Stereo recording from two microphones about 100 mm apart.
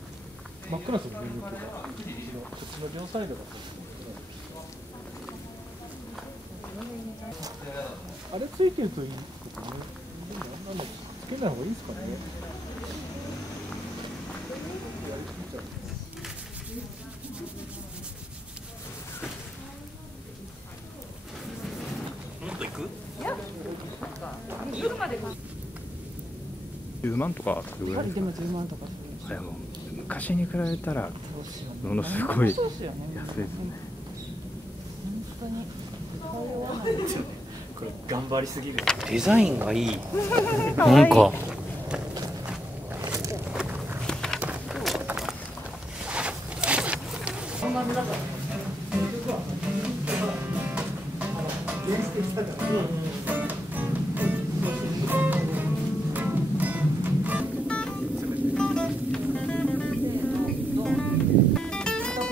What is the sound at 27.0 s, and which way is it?
Speech, 20° left (ahead or behind).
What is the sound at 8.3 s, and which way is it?
Speech, 55° right (ahead or behind).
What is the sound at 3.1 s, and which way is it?
Speech, 60° right (ahead or behind).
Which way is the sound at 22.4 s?
10° right (ahead or behind).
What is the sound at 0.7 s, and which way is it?
Speech, 60° right (ahead or behind).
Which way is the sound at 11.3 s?
55° right (ahead or behind).